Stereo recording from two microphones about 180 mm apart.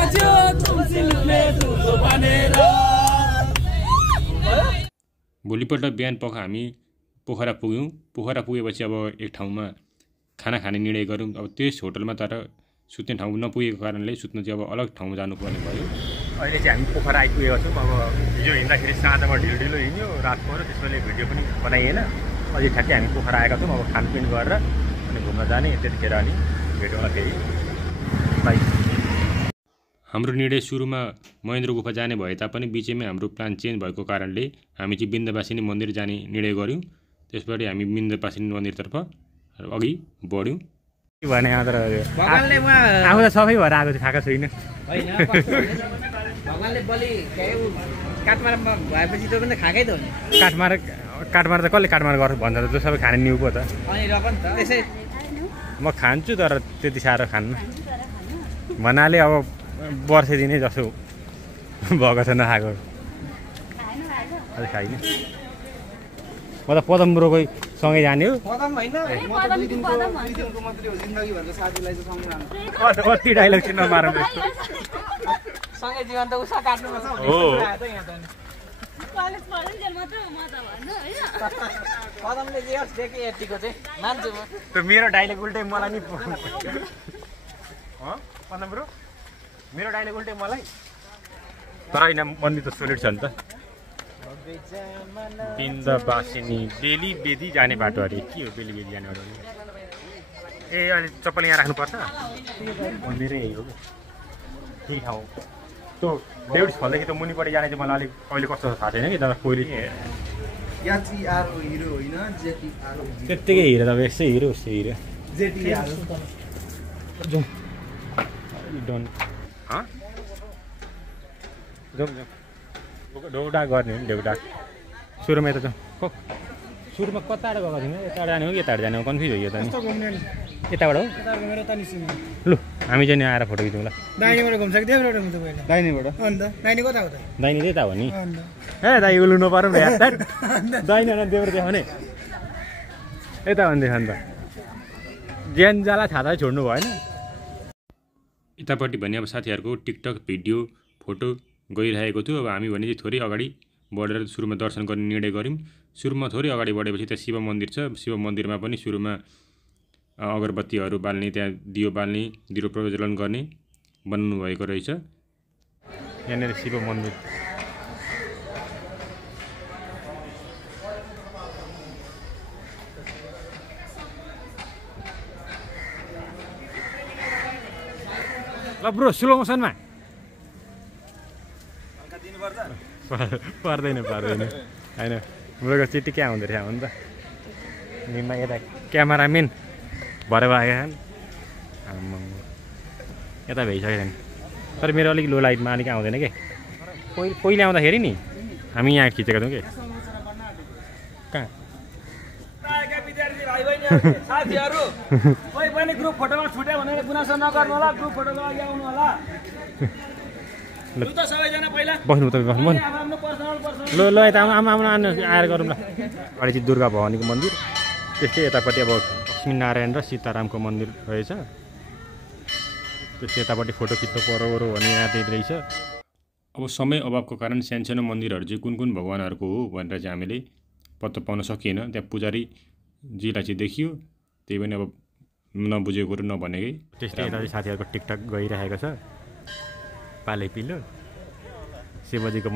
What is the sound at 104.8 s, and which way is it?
A man's voice, 20° right (ahead or behind).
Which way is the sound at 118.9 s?
45° right (ahead or behind).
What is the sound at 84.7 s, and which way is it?
Speech, 20° right (ahead or behind).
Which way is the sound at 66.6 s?
5° right (ahead or behind).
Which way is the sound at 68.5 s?
20° left (ahead or behind).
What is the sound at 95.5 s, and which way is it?
Speech, 25° right (ahead or behind).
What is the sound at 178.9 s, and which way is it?
A man's voice, centre (ahead or behind).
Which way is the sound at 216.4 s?
15° right (ahead or behind).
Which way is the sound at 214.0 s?
25° right (ahead or behind).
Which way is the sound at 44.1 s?
5° left (ahead or behind).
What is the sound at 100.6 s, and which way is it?
A man's voice, 15° right (ahead or behind).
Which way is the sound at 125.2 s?
10° right (ahead or behind).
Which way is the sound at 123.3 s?
25° right (ahead or behind).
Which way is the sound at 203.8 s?
20° right (ahead or behind).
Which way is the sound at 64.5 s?
15° right (ahead or behind).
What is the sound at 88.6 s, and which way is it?
A man's voice, 15° right (ahead or behind).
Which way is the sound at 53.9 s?
55° left (ahead or behind).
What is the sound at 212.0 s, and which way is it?
A man's voice, 15° right (ahead or behind).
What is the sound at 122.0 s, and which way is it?
A man's voice, 20° right (ahead or behind).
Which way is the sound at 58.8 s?
15° right (ahead or behind).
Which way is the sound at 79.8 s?
55° left (ahead or behind).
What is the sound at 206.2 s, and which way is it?
A man's voice, 10° right (ahead or behind).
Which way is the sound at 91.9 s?
20° right (ahead or behind).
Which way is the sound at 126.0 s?
30° right (ahead or behind).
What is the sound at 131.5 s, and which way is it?
Speech, 45° left (ahead or behind).